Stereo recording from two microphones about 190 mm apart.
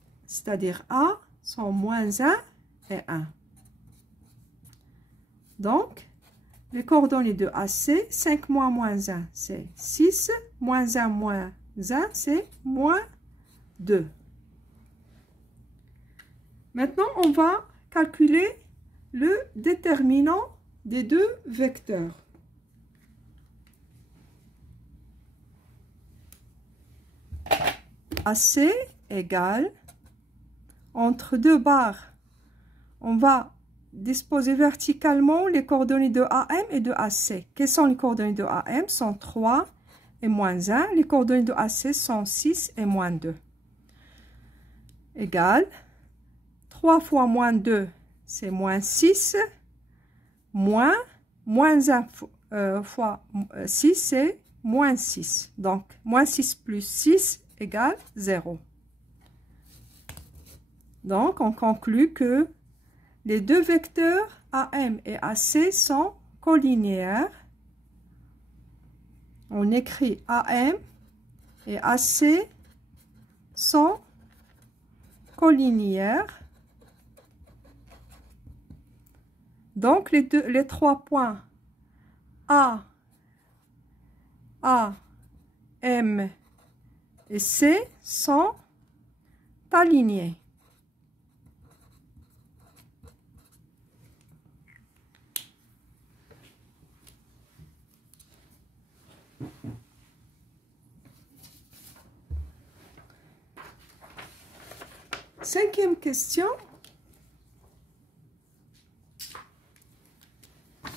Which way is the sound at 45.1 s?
15° right (ahead or behind).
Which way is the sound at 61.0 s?
10° right (ahead or behind).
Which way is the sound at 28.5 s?
15° right (ahead or behind).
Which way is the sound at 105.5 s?
20° right (ahead or behind).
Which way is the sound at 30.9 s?
15° right (ahead or behind).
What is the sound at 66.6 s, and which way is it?
Speech, 10° right (ahead or behind).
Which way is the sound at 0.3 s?
25° right (ahead or behind).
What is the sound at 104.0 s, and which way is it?
Vehicle, 20° right (ahead or behind).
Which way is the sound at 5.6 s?
20° right (ahead or behind).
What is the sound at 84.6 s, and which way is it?
Speech, 10° right (ahead or behind).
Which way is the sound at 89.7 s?
10° right (ahead or behind).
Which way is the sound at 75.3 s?
15° right (ahead or behind).